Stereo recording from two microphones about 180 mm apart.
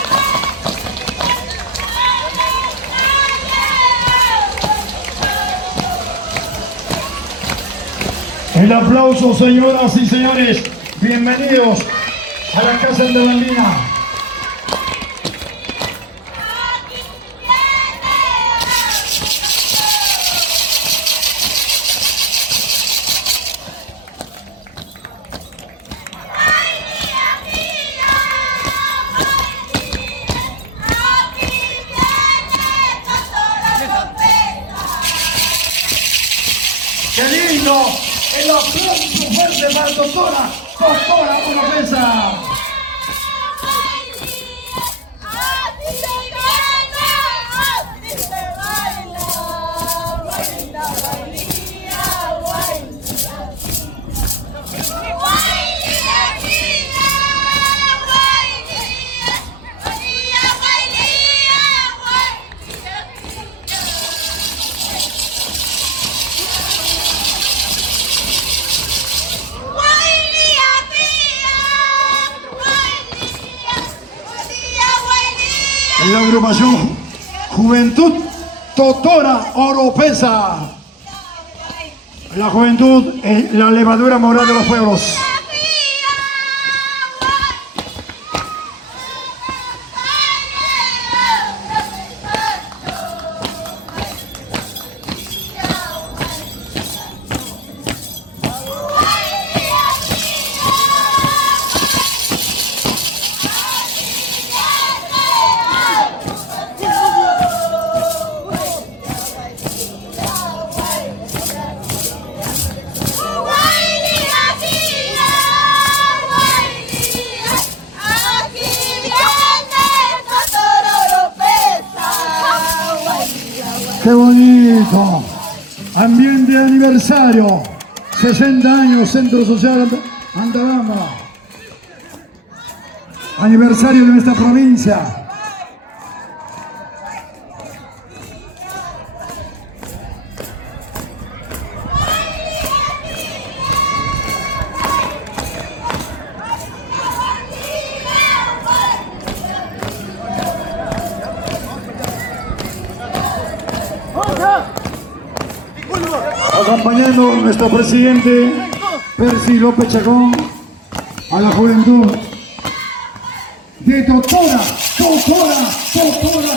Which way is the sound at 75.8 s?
45° left (ahead or behind).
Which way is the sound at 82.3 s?
40° left (ahead or behind).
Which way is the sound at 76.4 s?
45° left (ahead or behind).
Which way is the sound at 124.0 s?
20° right (ahead or behind).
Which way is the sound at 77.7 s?
50° left (ahead or behind).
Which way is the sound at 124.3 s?
35° right (ahead or behind).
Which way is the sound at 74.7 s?
40° left (ahead or behind).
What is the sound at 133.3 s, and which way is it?
A man's voice, 65° right (ahead or behind).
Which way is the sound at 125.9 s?
65° right (ahead or behind).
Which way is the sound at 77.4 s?
30° left (ahead or behind).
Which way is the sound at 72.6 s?
35° left (ahead or behind).